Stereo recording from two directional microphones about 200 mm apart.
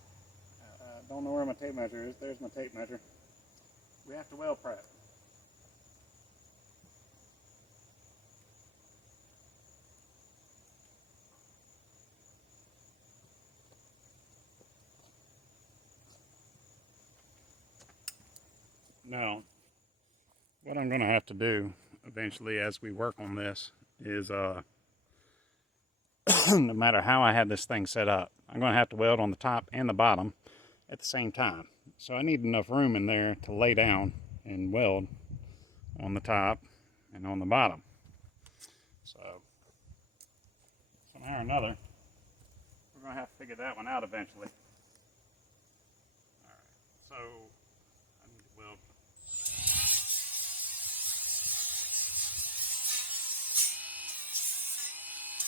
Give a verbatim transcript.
Uh, don't know where my tape measure is. There's my tape measure. We have to well prep. Now, what I'm going to have to do eventually as we work on this is, uh, no matter how I have this thing set up, I'm going to have to weld on the top and the bottom at the same time. So I need enough room in there to lay down and weld on the top and on the bottom. So, somehow or another, we're going to have to figure that one out eventually. Alright, so I need to weld.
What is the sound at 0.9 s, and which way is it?
Cricket, 20° left (ahead or behind).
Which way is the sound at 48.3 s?
10° right (ahead or behind).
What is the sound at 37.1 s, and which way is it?
Speech, 5° left (ahead or behind).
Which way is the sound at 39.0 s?
25° right (ahead or behind).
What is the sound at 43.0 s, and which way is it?
Speech, 15° right (ahead or behind).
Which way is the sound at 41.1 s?
40° right (ahead or behind).